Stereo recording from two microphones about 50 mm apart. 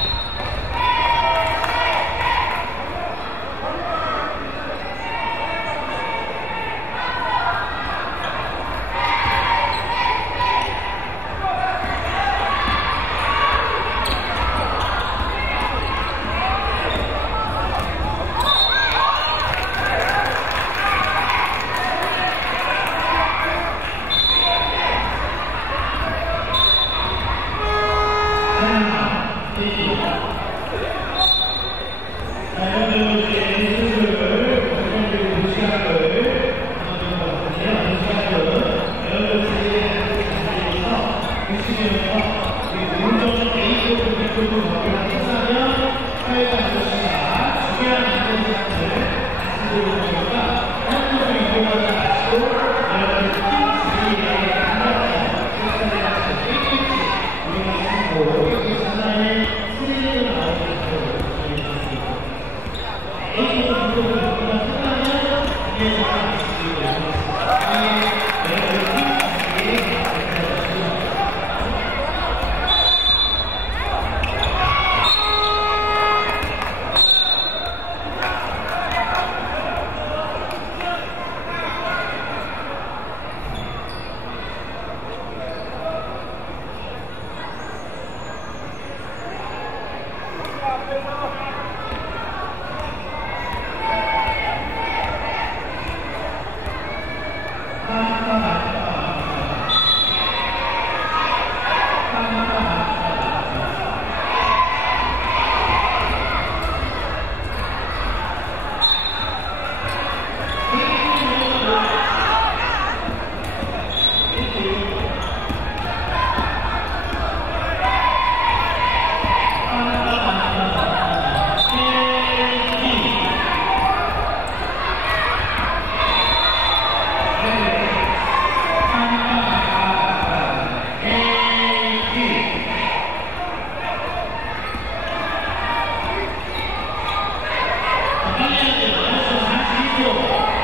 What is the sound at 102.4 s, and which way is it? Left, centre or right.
Music, right.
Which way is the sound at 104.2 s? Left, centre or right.
Right.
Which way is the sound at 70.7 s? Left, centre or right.
Left.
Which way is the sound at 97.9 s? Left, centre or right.
Right.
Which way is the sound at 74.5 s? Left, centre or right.
Right.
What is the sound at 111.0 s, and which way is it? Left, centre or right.
Basketball bounce, right.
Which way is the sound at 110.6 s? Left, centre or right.
Right.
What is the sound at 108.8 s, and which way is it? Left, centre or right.
Basketball bounce, right.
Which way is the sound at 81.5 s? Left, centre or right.
Right.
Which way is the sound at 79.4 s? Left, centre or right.
Right.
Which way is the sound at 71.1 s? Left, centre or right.
Left.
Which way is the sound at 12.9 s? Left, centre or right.
Right.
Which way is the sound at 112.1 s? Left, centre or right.
Right.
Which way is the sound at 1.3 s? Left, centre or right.
Right.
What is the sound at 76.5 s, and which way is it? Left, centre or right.
Music, right.